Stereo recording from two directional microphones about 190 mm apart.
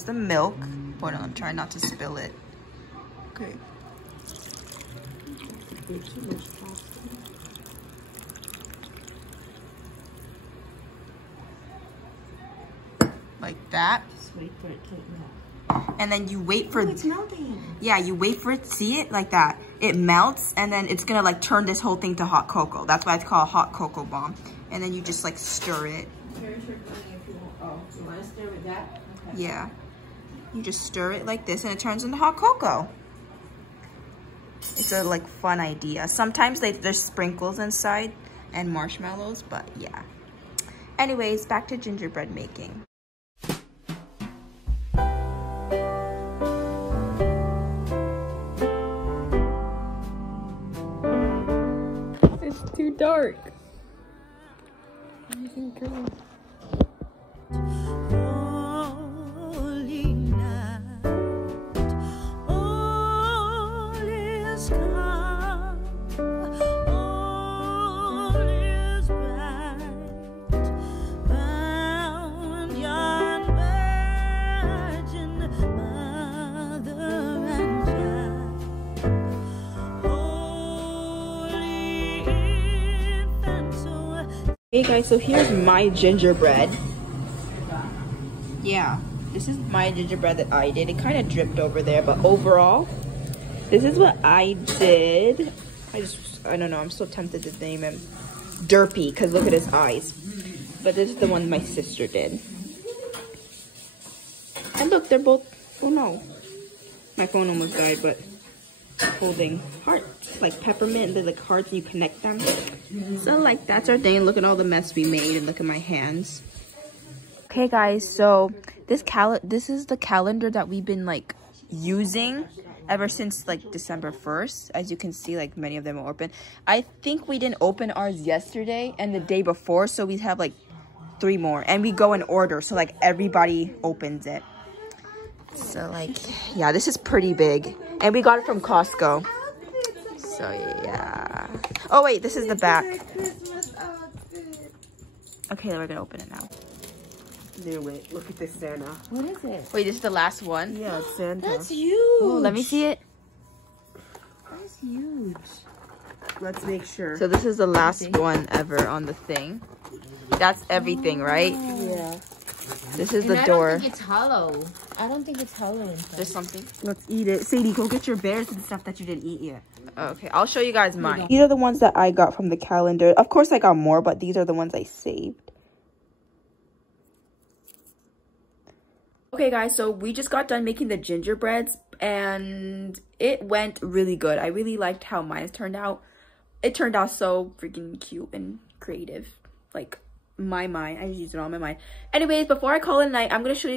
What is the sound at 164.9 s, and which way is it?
Speech, 35° left (ahead or behind).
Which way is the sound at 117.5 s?
10° right (ahead or behind).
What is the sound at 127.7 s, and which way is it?
A woman's voice, 5° right (ahead or behind).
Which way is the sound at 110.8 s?
50° right (ahead or behind).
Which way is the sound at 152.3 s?
Centre (ahead or behind).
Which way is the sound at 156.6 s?
Centre (ahead or behind).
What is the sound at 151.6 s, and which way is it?
Speech, 35° left (ahead or behind).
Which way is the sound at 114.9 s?
30° right (ahead or behind).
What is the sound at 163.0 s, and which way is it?
Speech, 5° right (ahead or behind).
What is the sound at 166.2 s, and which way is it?
Speech, centre (ahead or behind).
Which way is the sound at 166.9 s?
10° left (ahead or behind).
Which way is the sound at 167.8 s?
5° left (ahead or behind).